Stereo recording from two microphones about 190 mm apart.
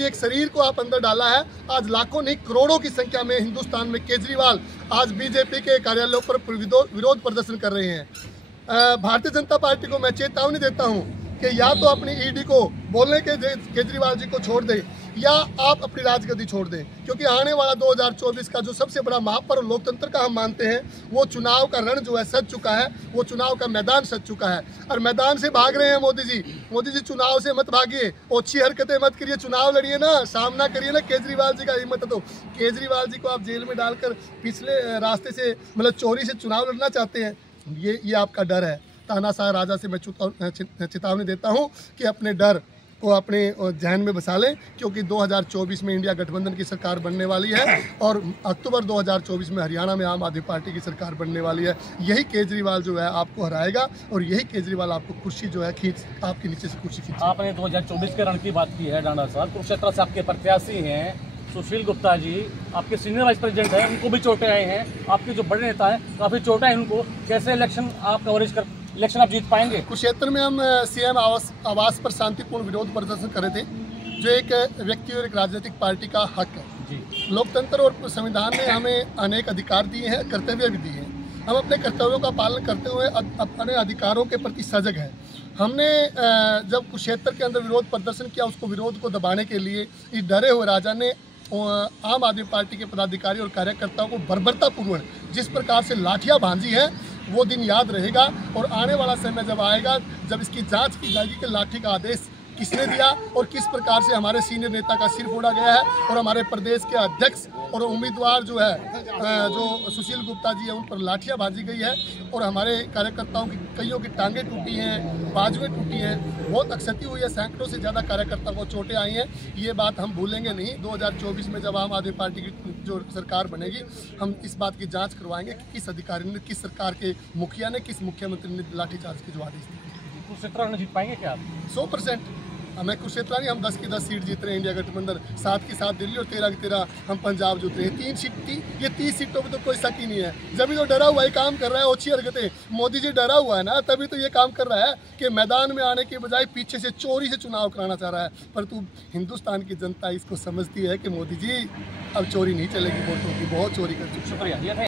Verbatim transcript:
एक शरीर को आप अंदर डाला है। आज लाखों नहीं करोड़ों की संख्या में हिंदुस्तान में केजरीवाल आज बीजेपी के कार्यालयों पर विरोध प्रदर्शन कर रहे हैं। भारतीय जनता पार्टी को मैं चेतावनी देता हूं कि या तो अपनी ईडी को बोलने के केजरीवाल जी को छोड़ दें या आप अपनी राजगद्दी छोड़ दें, क्योंकि आने वाला दो हज़ार चौबीस का जो सबसे बड़ा महापर्व लोकतंत्र का हम मानते हैं वो चुनाव का रण जो है सज चुका है, वो चुनाव का मैदान सज चुका है और मैदान से भाग रहे हैं मोदी जी। मोदी जी चुनाव से मत भागिए, अच्छी हरकतें मत करिए, चुनाव लड़िए ना, सामना करिए ना केजरीवाल जी का हिम्मत है तो। केजरीवाल जी को आप जेल में डालकर पिछले रास्ते से मतलब चोरी से चुनाव लड़ना चाहते हैं, ये ये आपका डर है। तानाशाह राजा से मैं चेतावनी देता हूं कि अपने डर को अपने जहन में बसा लें, क्योंकि दो हज़ार चौबीस में इंडिया गठबंधन की सरकार बनने वाली है और अक्टूबर दो हज़ार चौबीस में हरियाणा में आम आदमी पार्टी की सरकार बनने वाली है। यही केजरीवाल जो है आपको हराएगा और यही केजरीवाल आपको कुर्सी जो है खींच आपके नीचे से कुर्सी खींच। आपने दो हज़ार चौबीस के रण की बात की है डांडा साहब, कुरुक्षेत्र से आपके प्रत्याशी हैं सुशील गुप्ता जी, आपके सीनियर वाइस प्रेसिडेंट हैं, उनको भी चोटें आई हैं। आपके जो बड़े नेता हैं काफ़ी चोटें हैं उनको, कैसे इलेक्शन आप कवरेज कर इलेक्शन आप जीत पाएंगे? कुरुक्षेत्र में हम सीएम आवास आवास पर शांतिपूर्ण विरोध प्रदर्शन कर रहे थे, जो एक व्यक्ति और एक राजनीतिक पार्टी का हक है जी। लोकतंत्र और संविधान ने हमें अनेक अधिकार दिए हैं, कर्तव्य भी दिए हैं। हम अपने कर्तव्यों का पालन करते हुए अपने अधिकारों के प्रति सजग हैं। हमने जब कुरुक्षेत्र के अंदर विरोध प्रदर्शन किया, उसको विरोध को दबाने के लिए इस डरे हुए राजा ने आम आदमी पार्टी के पदाधिकारी और कार्यकर्ताओं को बर्बरतापूर्वक जिस प्रकार से लाठियां भांजी है वो दिन याद रहेगा। और आने वाला समय जब आएगा, जब इसकी जांच की जाएगी कि लाठी का आदेश किसने दिया और किस प्रकार से हमारे सीनियर नेता का सिर फोड़ा गया है और हमारे प्रदेश के अध्यक्ष और उम्मीदवार जो है जो सुशील गुप्ता जी है उन पर लाठियां भाजी गई है और हमारे कार्यकर्ताओं की कईयों की टांगें टूटी हैं, बाजुएं टूटी हैं, बहुत अक्षति हुई है, सैकड़ों से ज़्यादा कार्यकर्ताओं को चोटें आई हैं। ये बात हम भूलेंगे नहीं। दो हज़ार चौबीस में जब आम आदमी पार्टी की जो सरकार बनेगी, हम इस बात की जाँच करवाएंगे कि किस अधिकारी ने, किस सरकार के मुखिया ने, किस मुख्यमंत्री ने लाठीचार्ज के जो आदेश दिए। कुरुक्षेत्र जीत पाएंगे क्या आप? सौ परसेंट हमें कुरुक्षेत्र नहीं, हम दस की दस सीट जीत रहे हैं इंडिया गठबंधन, सात की सात दिल्ली और तेरह की तेरह हम पंजाब जीत रहे हैं। तीन सीट ती, ये तीस सीटों में तो कोई शक ही नहीं है। जब भी तो डरा हुआ ही काम कर रहा है, अच्छी हरकतें। मोदी जी डरा हुआ है ना, तभी तो ये काम कर रहा है कि मैदान में आने के बजाय पीछे से चोरी से चुनाव कराना चाह रहा है। पर तू हिंदुस्तान की जनता इसको समझती है कि मोदी जी अब चोरी नहीं चलेगी, वोटों की बहुत चोरी कर चुकी। शुक्रिया।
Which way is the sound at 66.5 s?
15° right (ahead or behind).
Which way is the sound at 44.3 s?
5° right (ahead or behind).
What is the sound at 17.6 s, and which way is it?
A man's voice, 25° left (ahead or behind).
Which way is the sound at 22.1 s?
Centre (ahead or behind).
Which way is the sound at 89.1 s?
5° left (ahead or behind).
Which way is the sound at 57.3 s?
15° right (ahead or behind).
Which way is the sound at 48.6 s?
25° left (ahead or behind).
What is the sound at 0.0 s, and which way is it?
Speech, centre (ahead or behind).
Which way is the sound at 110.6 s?
Centre (ahead or behind).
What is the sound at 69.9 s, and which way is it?
Speech, 5° left (ahead or behind).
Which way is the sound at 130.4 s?
10° right (ahead or behind).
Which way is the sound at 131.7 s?
5° left (ahead or behind).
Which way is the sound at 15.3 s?
25° left (ahead or behind).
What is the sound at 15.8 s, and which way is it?
Speech, centre (ahead or behind).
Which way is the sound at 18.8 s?
5° left (ahead or behind).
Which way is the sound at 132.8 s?
Centre (ahead or behind).